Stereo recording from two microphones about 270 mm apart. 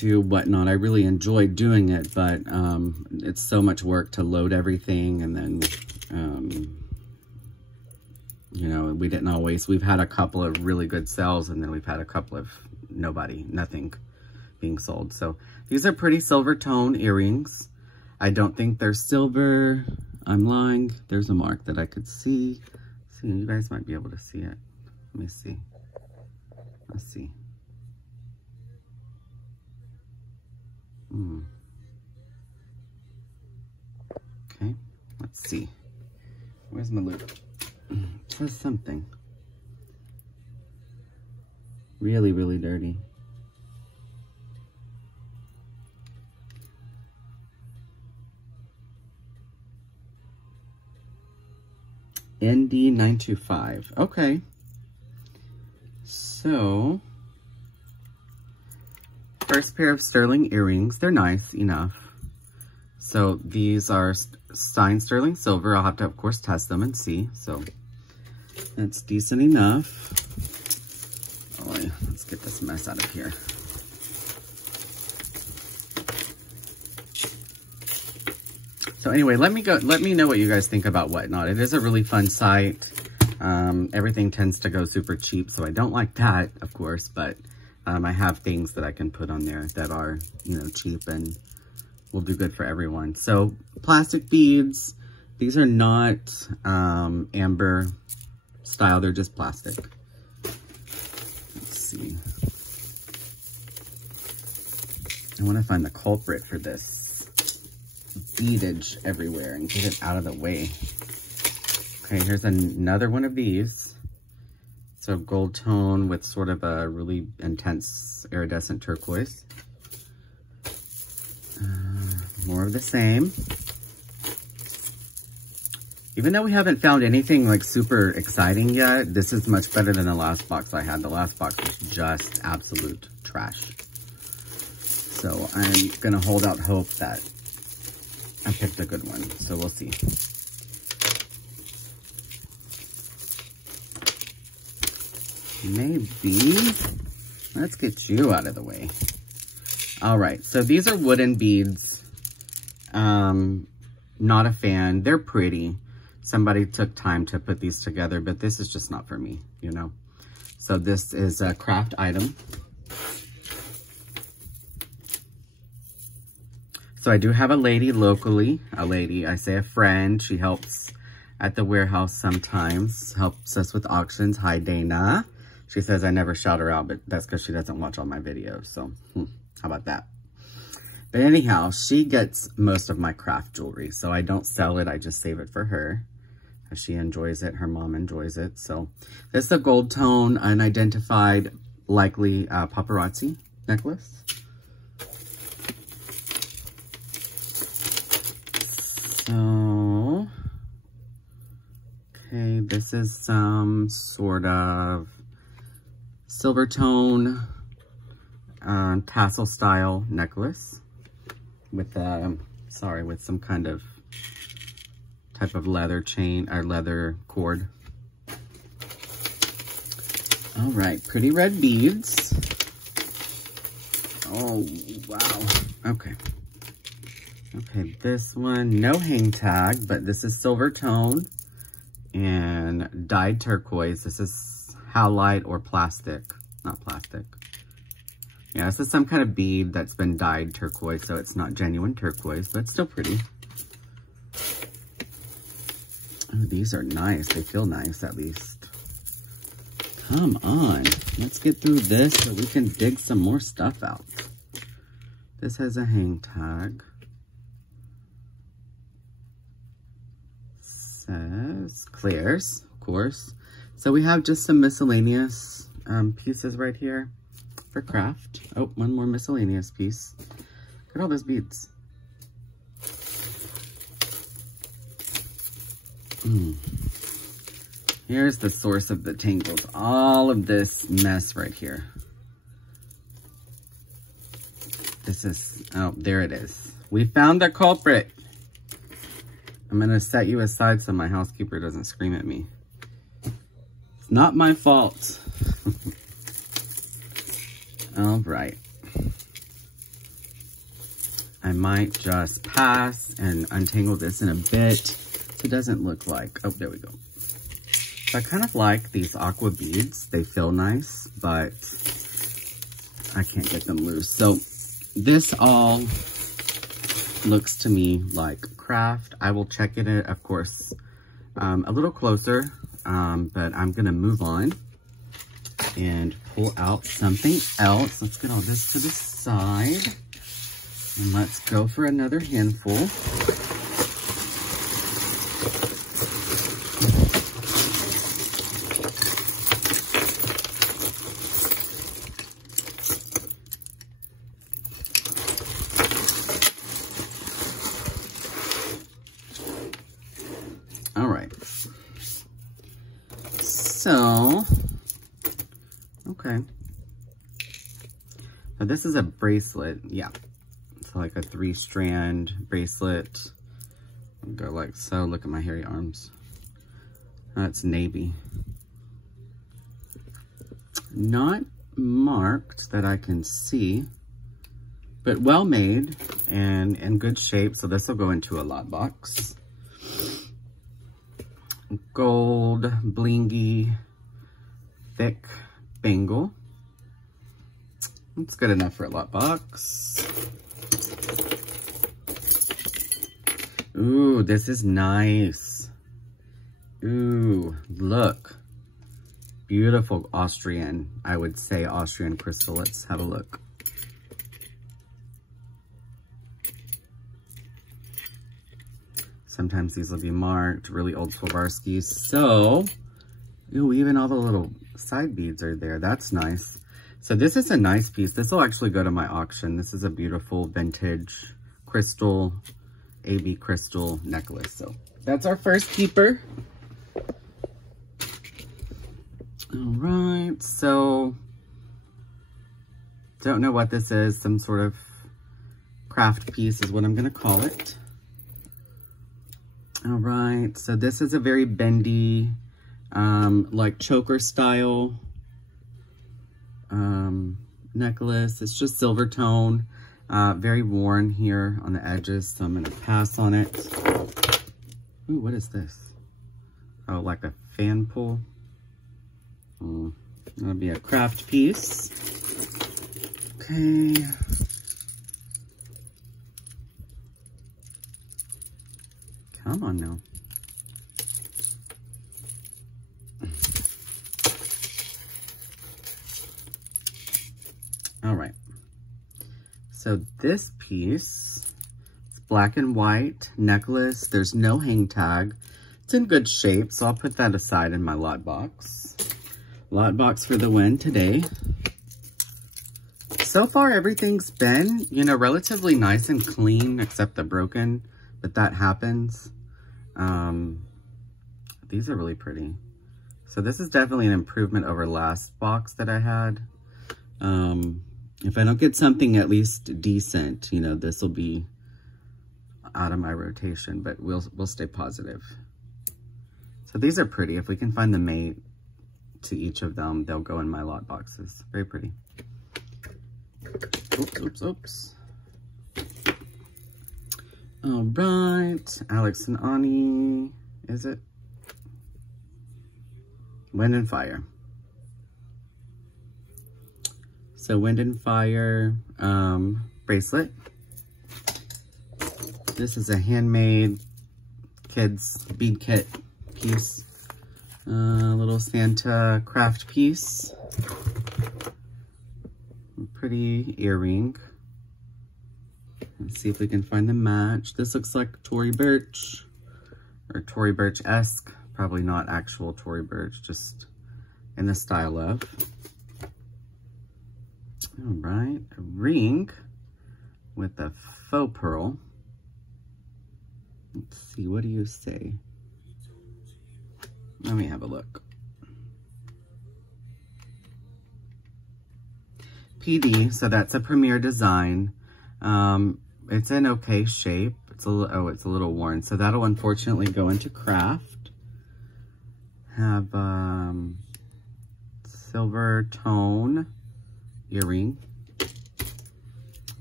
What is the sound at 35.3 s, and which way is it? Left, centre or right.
Speech, centre.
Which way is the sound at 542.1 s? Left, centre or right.
Centre.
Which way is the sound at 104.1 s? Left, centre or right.
Centre.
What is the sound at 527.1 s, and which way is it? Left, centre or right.
Chewing, right.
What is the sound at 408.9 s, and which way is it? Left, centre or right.
Speech, centre.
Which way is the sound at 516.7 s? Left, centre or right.
Centre.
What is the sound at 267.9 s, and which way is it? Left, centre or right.
Speech, right.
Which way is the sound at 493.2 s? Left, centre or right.
Centre.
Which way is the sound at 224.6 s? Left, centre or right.
Centre.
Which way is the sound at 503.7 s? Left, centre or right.
Centre.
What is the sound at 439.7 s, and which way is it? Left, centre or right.
Speech, centre.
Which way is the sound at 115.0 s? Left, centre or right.
Centre.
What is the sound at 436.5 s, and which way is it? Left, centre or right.
Speech, right.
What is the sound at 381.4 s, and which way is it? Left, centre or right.
Speech, centre.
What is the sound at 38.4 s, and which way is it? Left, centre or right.
Speech, centre.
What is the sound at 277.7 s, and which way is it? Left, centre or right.
Speech, centre.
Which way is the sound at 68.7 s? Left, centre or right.
Right.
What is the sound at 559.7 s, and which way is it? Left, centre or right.
Speech, centre.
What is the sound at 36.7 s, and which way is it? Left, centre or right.
Speech, centre.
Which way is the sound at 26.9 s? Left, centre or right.
Centre.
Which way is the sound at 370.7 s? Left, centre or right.
Centre.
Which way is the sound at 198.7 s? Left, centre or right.
Centre.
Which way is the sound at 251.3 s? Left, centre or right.
Right.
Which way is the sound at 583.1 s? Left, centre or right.
Centre.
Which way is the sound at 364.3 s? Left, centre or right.
Centre.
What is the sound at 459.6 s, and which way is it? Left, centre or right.
Speech, centre.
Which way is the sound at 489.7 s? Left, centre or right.
Right.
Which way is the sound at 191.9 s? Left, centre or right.
Centre.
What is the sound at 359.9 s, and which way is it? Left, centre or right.
Typing, centre.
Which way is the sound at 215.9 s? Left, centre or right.
Centre.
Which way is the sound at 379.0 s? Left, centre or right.
Right.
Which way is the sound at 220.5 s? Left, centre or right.
Centre.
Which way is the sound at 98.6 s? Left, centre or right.
Centre.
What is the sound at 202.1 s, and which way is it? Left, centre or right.
Speech, centre.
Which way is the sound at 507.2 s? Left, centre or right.
Right.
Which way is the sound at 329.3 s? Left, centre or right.
Centre.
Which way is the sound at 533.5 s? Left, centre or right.
Centre.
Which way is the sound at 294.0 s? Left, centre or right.
Right.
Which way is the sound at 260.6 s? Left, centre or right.
Centre.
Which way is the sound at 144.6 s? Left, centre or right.
Centre.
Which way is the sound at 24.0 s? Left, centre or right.
Centre.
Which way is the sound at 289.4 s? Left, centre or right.
Centre.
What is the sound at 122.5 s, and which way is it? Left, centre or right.
Speech, centre.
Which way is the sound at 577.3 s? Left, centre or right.
Centre.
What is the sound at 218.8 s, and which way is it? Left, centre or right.
Typewriter, centre.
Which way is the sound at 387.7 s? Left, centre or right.
Centre.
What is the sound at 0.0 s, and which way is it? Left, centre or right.
Speech, right.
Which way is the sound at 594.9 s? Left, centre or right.
Centre.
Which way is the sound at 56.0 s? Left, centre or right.
Right.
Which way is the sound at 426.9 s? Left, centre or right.
Left.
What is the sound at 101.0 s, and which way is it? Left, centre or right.
Crushing, centre.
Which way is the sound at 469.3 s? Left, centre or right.
Centre.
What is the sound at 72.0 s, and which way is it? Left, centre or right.
Speech, centre.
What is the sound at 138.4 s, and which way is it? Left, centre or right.
Speech, centre.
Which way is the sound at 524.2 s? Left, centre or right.
Centre.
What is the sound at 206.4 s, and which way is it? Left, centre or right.
Speech, centre.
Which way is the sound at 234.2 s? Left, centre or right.
Centre.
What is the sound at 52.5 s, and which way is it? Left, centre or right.
Speech, right.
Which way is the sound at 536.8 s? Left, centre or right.
Right.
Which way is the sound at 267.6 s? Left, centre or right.
Centre.